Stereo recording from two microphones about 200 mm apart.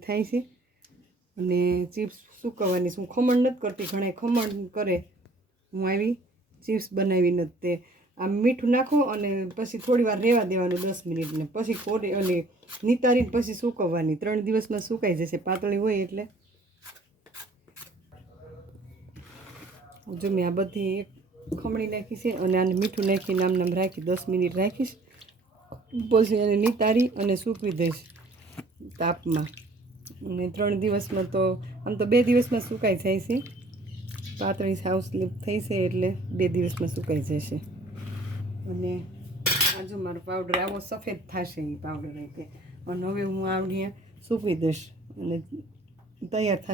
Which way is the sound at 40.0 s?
55° right (ahead or behind).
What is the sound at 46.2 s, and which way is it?
A woman's voice, 35° right (ahead or behind).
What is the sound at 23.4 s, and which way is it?
Speech, 45° right (ahead or behind).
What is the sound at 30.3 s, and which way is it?
Speech, 45° right (ahead or behind).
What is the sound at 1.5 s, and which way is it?
Speech, 50° right (ahead or behind).